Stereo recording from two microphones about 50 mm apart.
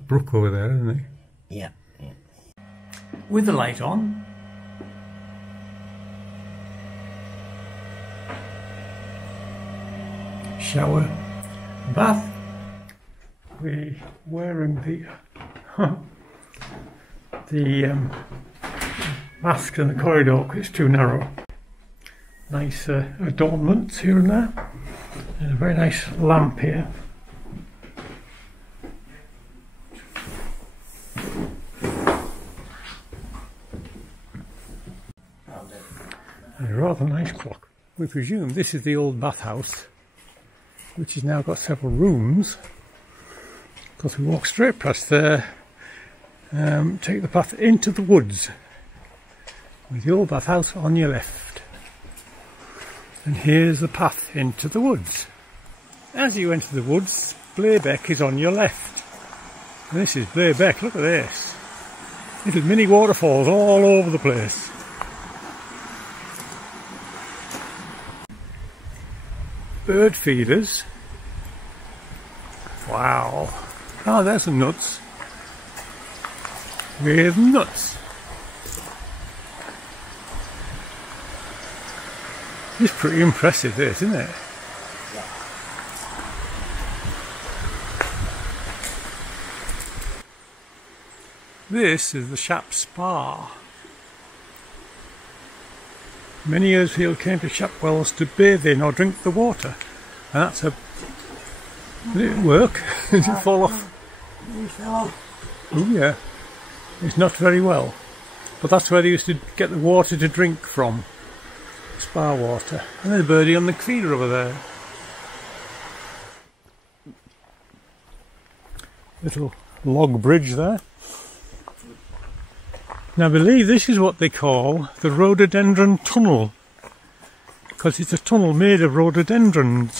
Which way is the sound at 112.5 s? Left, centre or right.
Centre.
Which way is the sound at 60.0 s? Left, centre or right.
Right.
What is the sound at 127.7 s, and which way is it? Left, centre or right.
Speech, right.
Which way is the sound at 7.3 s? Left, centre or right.
Centre.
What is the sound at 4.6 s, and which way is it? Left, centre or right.
Vehicle, centre.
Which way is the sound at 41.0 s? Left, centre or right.
Right.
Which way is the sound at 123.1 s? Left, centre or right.
Right.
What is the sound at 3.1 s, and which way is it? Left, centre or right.
Speech, centre.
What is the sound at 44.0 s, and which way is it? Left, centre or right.
Speech, right.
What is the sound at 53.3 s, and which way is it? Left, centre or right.
Speech, right.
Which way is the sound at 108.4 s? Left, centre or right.
Right.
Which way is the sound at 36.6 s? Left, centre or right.
Centre.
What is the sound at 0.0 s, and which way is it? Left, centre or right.
Speech, right.